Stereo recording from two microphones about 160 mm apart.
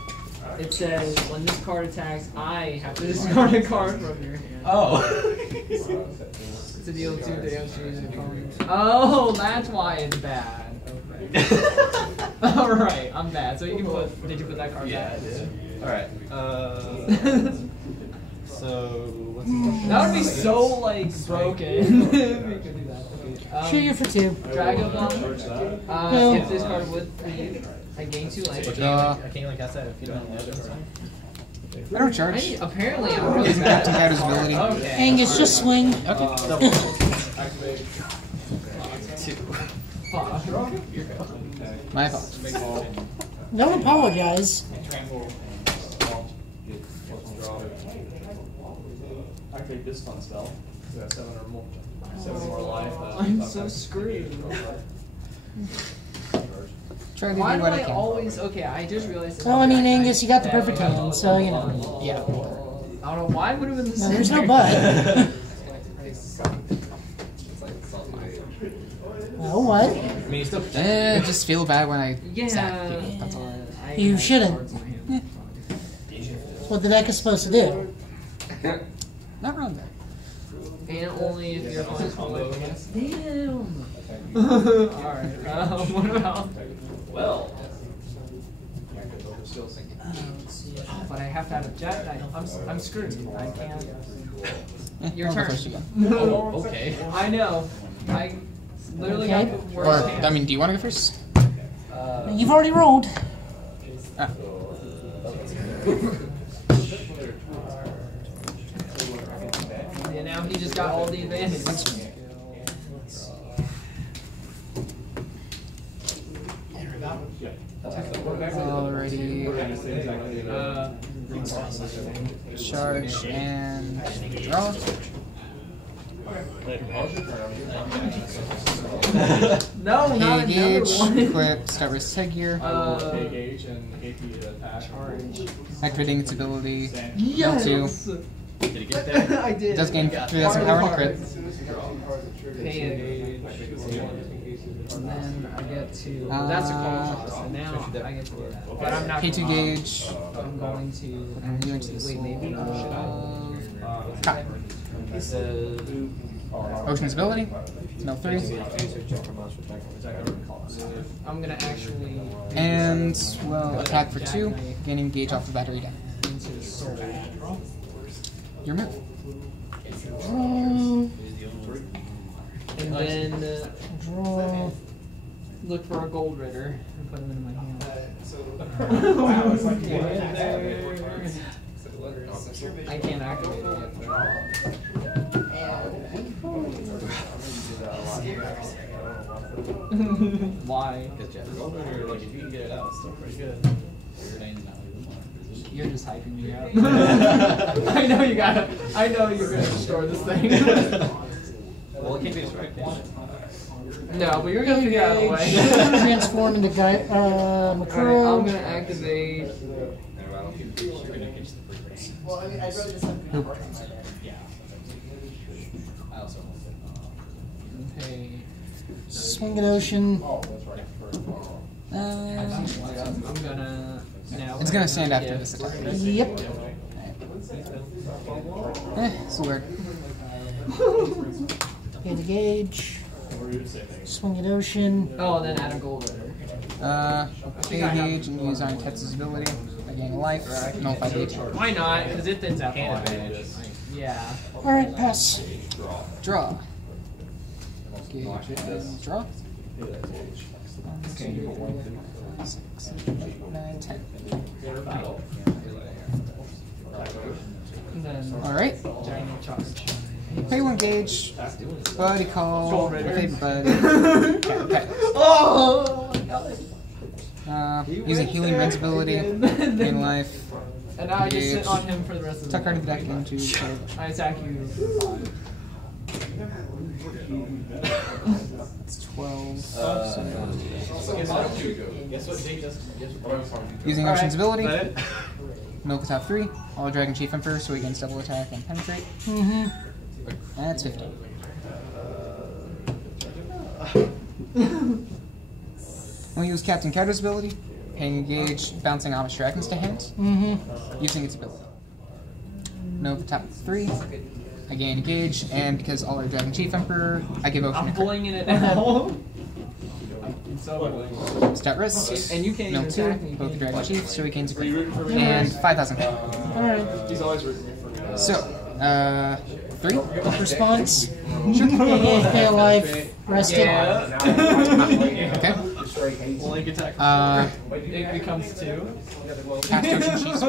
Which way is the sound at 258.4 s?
35° right (ahead or behind).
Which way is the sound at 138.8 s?
5° right (ahead or behind).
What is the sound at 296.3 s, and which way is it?
Speech, 25° right (ahead or behind).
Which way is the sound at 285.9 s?
25° right (ahead or behind).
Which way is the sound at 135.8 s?
25° right (ahead or behind).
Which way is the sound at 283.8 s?
25° right (ahead or behind).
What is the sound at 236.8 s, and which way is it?
Speech, 30° right (ahead or behind).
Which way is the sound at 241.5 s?
5° right (ahead or behind).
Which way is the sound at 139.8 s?
30° right (ahead or behind).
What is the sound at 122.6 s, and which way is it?
A woman's voice, 30° right (ahead or behind).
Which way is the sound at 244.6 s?
25° left (ahead or behind).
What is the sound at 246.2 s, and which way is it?
Speech, 30° right (ahead or behind).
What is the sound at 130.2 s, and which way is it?
A woman's voice, 35° right (ahead or behind).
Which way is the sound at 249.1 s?
30° right (ahead or behind).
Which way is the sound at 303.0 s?
25° right (ahead or behind).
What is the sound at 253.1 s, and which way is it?
Speech, 10° right (ahead or behind).